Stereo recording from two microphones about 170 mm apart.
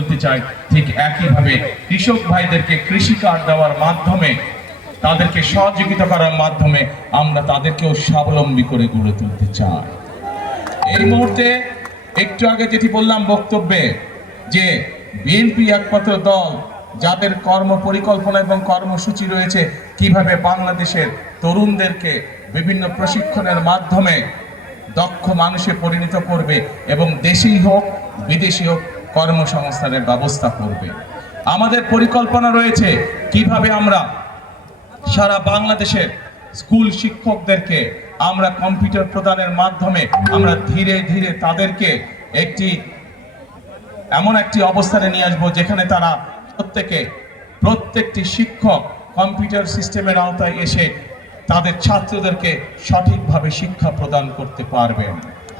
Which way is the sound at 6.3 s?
30° left (ahead or behind).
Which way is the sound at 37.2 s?
25° left (ahead or behind).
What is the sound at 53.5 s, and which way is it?
A man's voice, 75° left (ahead or behind).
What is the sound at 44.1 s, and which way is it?
A man's voice, 20° left (ahead or behind).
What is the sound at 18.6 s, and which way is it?
A man's voice, 20° left (ahead or behind).